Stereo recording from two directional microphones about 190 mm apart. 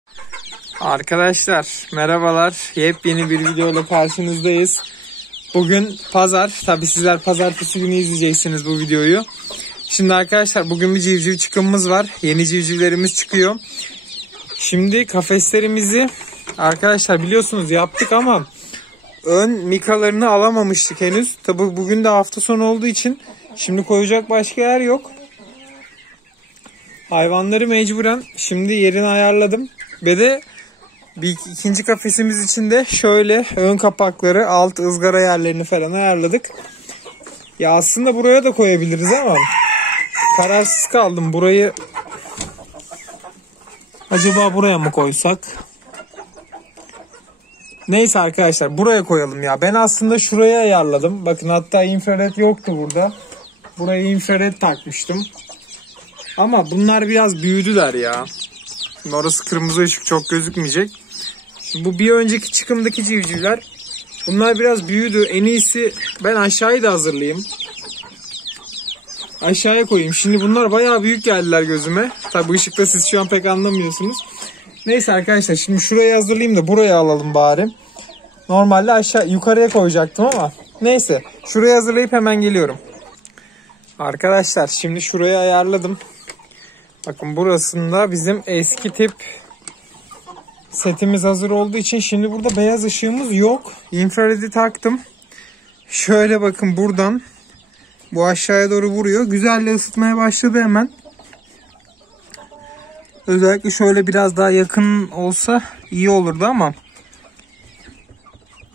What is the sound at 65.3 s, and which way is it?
Speech, 25° left (ahead or behind).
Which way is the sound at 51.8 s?
55° left (ahead or behind).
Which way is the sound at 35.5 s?
35° left (ahead or behind).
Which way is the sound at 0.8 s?
10° left (ahead or behind).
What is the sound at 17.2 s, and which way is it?
Speech, 35° left (ahead or behind).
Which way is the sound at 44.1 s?
45° left (ahead or behind).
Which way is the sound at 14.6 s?
35° left (ahead or behind).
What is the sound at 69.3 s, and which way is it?
Speech, 45° left (ahead or behind).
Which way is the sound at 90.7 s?
30° left (ahead or behind).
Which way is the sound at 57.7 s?
20° left (ahead or behind).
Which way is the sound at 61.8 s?
25° left (ahead or behind).